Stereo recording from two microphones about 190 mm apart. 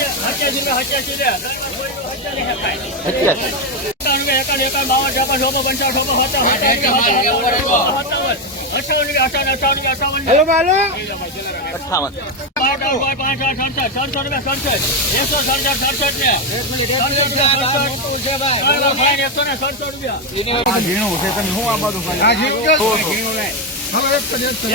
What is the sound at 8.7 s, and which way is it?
Speech, 60° left (ahead or behind).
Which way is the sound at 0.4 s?
50° left (ahead or behind).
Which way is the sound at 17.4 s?
30° left (ahead or behind).